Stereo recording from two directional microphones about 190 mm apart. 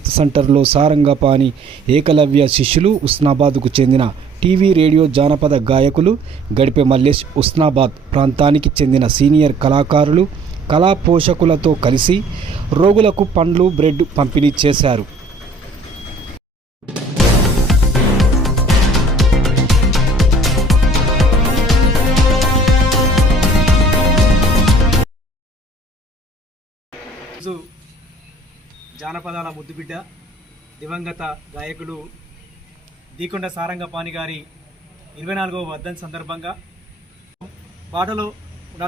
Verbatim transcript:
సెంటర్లో సారంగపాణి ఏకలవ్య శిష్యులు, ఉస్నాబాద్కు చెందిన టీవీ రేడియో జానపద గాయకులు, గడిపే మల్లేష్ ఉస్నాబాద్ ప్రాంతానికి చెందిన సీనియర్ కళాకారులు, కళా పోషకులతో కలిసి రోగులకు పండ్లు, బ్రెడ్ పంపిణీ చేశారు. జానపదాల ముద్దుబిడ్డ దివంగత గాయకులు దీకొండ సారంగపాణి గారి ఇరవై నాలుగవ వర్ధంతి సందర్భంగా పాటలో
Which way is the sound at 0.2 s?
30° right (ahead or behind).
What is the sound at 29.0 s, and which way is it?
Speech, 5° right (ahead or behind).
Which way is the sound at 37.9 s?
25° right (ahead or behind).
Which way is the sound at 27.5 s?
30° right (ahead or behind).